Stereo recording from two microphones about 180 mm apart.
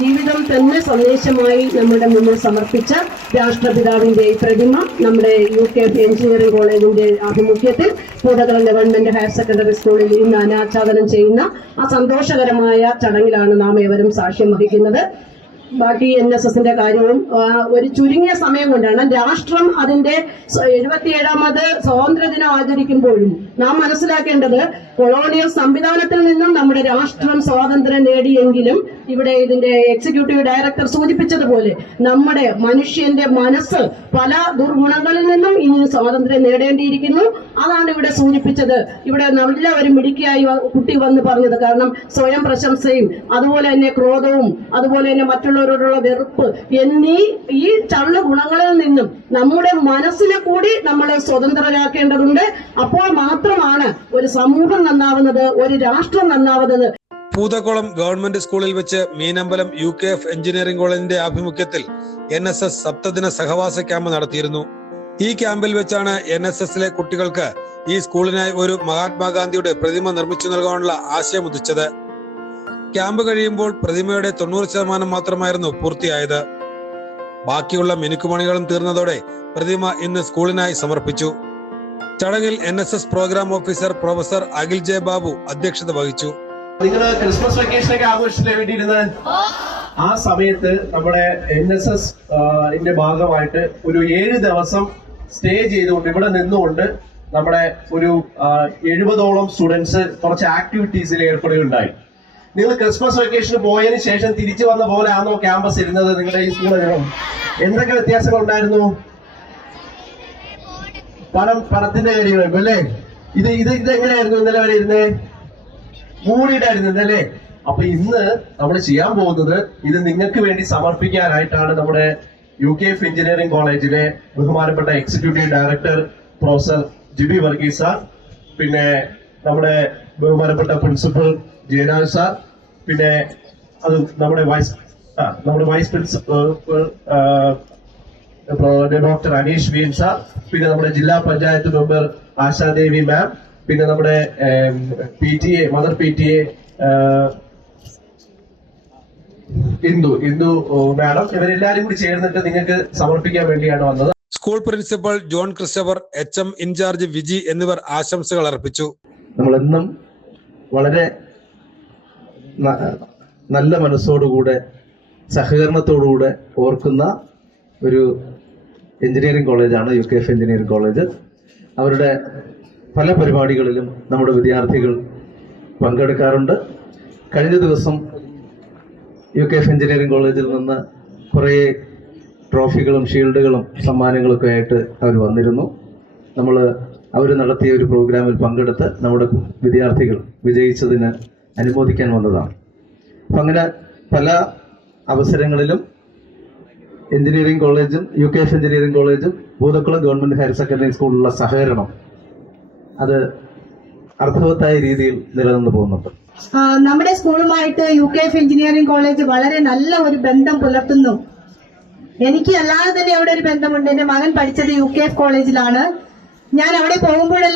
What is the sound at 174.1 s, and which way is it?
A man's voice, 70° right (ahead or behind).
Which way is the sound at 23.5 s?
65° right (ahead or behind).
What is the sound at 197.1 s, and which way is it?
Speech, 35° right (ahead or behind).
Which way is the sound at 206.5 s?
60° right (ahead or behind).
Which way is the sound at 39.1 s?
65° right (ahead or behind).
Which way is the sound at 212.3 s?
65° right (ahead or behind).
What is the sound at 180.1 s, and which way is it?
A man's voice, 65° right (ahead or behind).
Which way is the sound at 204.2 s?
35° right (ahead or behind).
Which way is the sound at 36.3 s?
65° right (ahead or behind).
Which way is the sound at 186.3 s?
60° right (ahead or behind).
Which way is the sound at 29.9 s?
60° right (ahead or behind).